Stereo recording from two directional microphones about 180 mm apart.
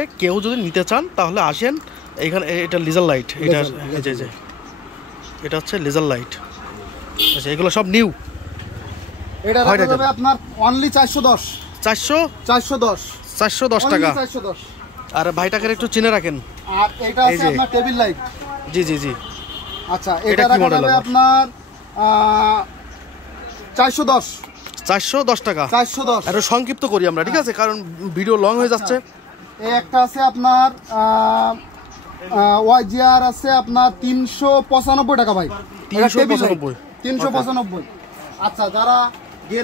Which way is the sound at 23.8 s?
20° left (ahead or behind).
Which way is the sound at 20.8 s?
25° left (ahead or behind).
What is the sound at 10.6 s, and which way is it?
Speech, 40° left (ahead or behind).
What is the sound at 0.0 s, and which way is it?
Speech, 10° right (ahead or behind).